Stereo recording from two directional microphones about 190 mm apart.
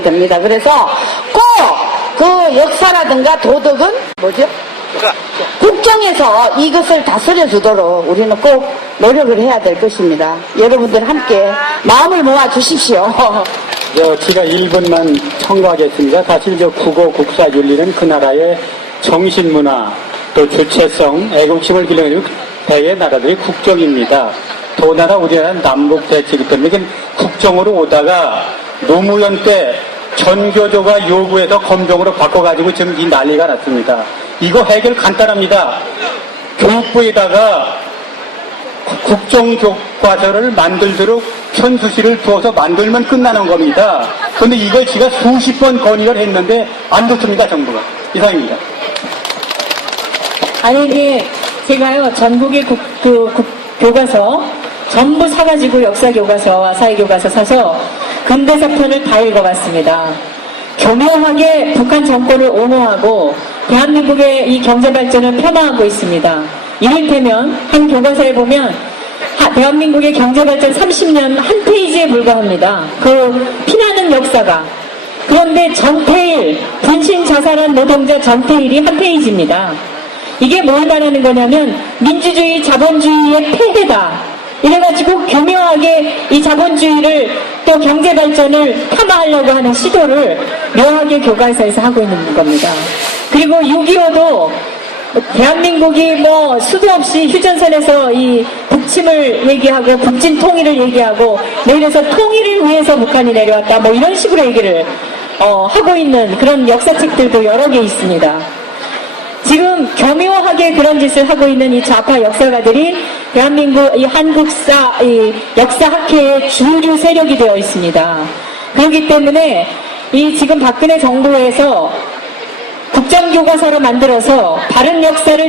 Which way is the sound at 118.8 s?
30° right (ahead or behind).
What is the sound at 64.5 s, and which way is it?
A woman's voice, 35° right (ahead or behind).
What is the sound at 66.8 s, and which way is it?
A woman's voice, 35° right (ahead or behind).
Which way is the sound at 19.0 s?
30° right (ahead or behind).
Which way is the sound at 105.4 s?
35° right (ahead or behind).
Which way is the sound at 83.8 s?
30° right (ahead or behind).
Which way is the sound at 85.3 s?
30° right (ahead or behind).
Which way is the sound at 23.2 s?
30° right (ahead or behind).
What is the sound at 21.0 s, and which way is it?
Speech, 30° right (ahead or behind).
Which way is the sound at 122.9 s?
35° right (ahead or behind).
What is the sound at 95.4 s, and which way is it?
A woman's voice, 35° right (ahead or behind).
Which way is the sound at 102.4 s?
35° right (ahead or behind).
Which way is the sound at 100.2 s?
35° right (ahead or behind).